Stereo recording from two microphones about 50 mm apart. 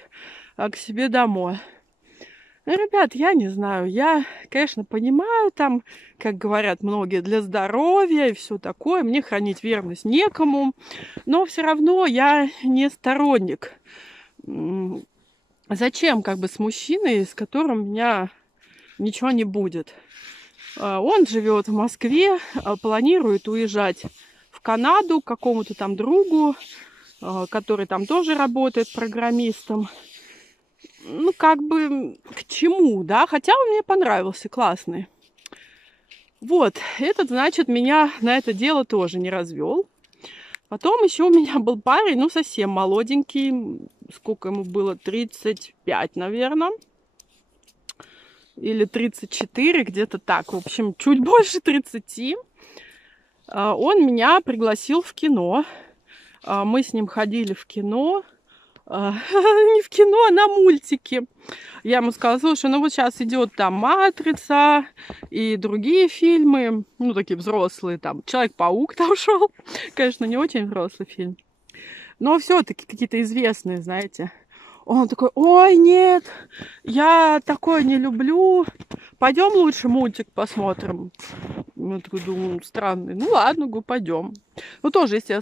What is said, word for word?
к себе домой. Ну, ребят, я не знаю, я, конечно, понимаю, там, как говорят многие, для здоровья и все такое, мне хранить верность некому, но все равно я не сторонник. Зачем как бы с мужчиной, с которым у меня ничего не будет? Он живет в Москве, планирует уезжать в Канаду к какому-то там другу, который там тоже работает программистом. Ну, как бы, к чему, да? Хотя он мне понравился, классный. Вот, этот, значит, меня на это дело тоже не развел. Потом еще у меня был парень, ну, совсем молоденький. Сколько ему было? тридцать пять, наверное. Или тридцать четыре, где-то так. В общем, чуть больше тридцати. Он меня пригласил в кино. Мы с ним ходили в кино. Не в кино, а на мультики. Я ему сказала, слушай, ну вот сейчас идет там «Матрица» и другие фильмы, ну такие взрослые, там «Человек-паук» там шел. Конечно, не очень взрослый фильм, но все-таки какие-то известные, знаете. Он такой, ой, нет, я такое не люблю, пойдем лучше мультик посмотрим. Я такой думаю, странный. Ну ладно, говорю, пойдем. Ну тоже, естественно,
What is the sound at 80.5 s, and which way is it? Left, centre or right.
Speech, right.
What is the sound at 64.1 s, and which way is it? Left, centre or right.
Speech, centre.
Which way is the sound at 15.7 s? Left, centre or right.
Centre.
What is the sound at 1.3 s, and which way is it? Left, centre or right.
Speech, right.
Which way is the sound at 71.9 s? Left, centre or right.
Right.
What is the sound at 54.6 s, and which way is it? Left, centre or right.
Speech, centre.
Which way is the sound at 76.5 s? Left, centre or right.
Right.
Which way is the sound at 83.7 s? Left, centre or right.
Right.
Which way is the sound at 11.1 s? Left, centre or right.
Right.